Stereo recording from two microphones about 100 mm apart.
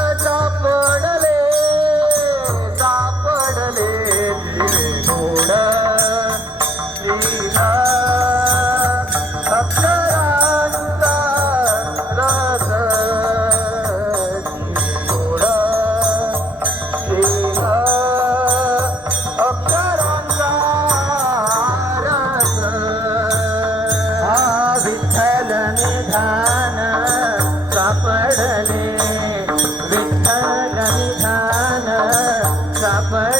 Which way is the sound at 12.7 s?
25° right (ahead or behind).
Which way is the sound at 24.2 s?
25° right (ahead or behind).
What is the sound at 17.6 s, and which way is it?
Music, 25° right (ahead or behind).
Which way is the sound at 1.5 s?
75° right (ahead or behind).